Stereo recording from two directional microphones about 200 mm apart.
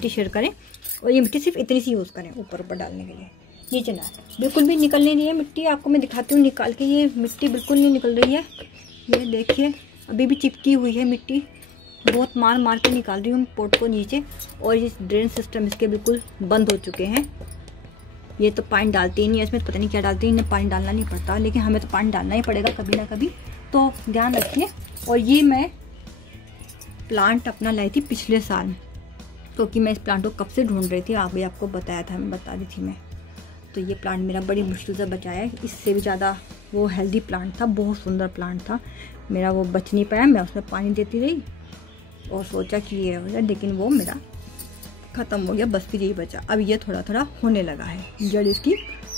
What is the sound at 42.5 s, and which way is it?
Speech, 50° left (ahead or behind).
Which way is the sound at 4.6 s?
35° left (ahead or behind).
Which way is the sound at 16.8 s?
45° left (ahead or behind).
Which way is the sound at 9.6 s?
45° left (ahead or behind).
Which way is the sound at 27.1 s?
50° left (ahead or behind).